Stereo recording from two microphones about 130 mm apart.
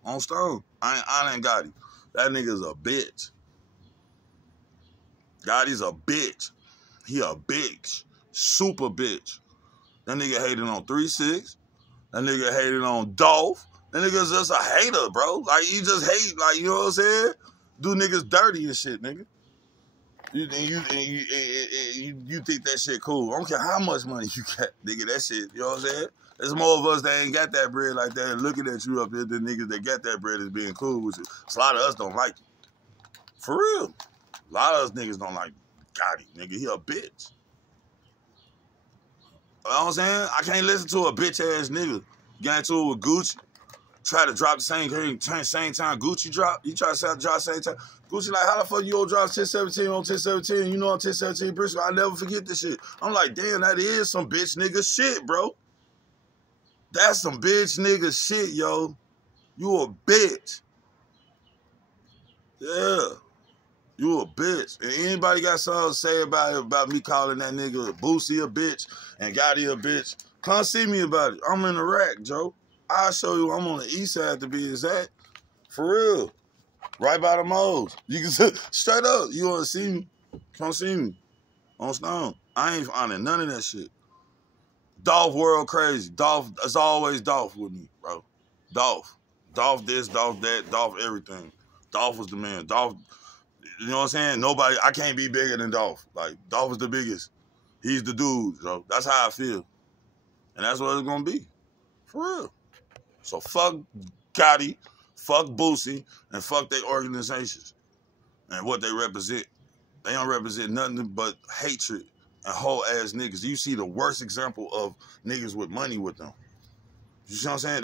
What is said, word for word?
On Stone. I, I ain't Gotti. That nigga's a bitch. Gotti's a bitch. He a bitch. Super bitch. That nigga hated on three six. That nigga hated on Dolph. That nigga's just a hater, bro. Like, he just hate, like, you know what I'm saying? Do niggas dirty and shit, nigga. You, and you, and you, and you, you think that shit cool. I don't care how much money you got, nigga, that shit, you know what I'm saying? There's more of us that ain't got that bread like that and looking at you up there, the niggas that got that bread is being cool with you. A lot of us don't like you. For real. A lot of us niggas don't like Gotti, nigga. He a bitch. You know what I'm saying? I can't listen to a bitch-ass nigga get into it with Gucci. Try to drop the same same time Gucci drop. You try to drop the same time. Gucci like, how the fuck you gonna drop ten seventeen on ten seventeen? You know I'm ten seventeen Briscoe. I never forget this shit. I'm like, damn, that is some bitch nigga shit, bro. That's some bitch nigga shit, yo. You a bitch. Yeah. You a bitch. And anybody got something to say about it, about me calling that nigga Boosie a bitch and Gotti a bitch, come see me about it. I'm in the rack, Joe. I'll show you I'm on the east side to be exact. For real. Right by the moles. You can say, straight up, you want to see me? Come see me. On Stone. I ain't finding none of that shit. Dolph world crazy. Dolph, it's always Dolph with me, bro. Dolph. Dolph this, Dolph that, Dolph everything. Dolph was the man. Dolph, you know what I'm saying? Nobody, I can't be bigger than Dolph. Like, Dolph is the biggest. He's the dude, bro. That's how I feel. And that's what it's going to be. For real. So fuck Gotti, fuck Boosie, and fuck their organizations and what they represent. They don't represent nothing but hatred and whole ass niggas. You see the worst example of niggas with money with them. You see what I'm saying?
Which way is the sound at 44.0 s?
20° left (ahead or behind).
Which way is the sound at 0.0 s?
25° left (ahead or behind).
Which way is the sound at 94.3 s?
20° left (ahead or behind).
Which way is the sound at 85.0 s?
25° left (ahead or behind).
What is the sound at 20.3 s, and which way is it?
Speech, 30° left (ahead or behind).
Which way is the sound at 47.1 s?
20° left (ahead or behind).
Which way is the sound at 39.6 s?
25° left (ahead or behind).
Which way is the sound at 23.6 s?
35° left (ahead or behind).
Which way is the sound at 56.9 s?
25° left (ahead or behind).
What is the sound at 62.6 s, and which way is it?
A man's voice, 25° left (ahead or behind).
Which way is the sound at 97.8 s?
20° left (ahead or behind).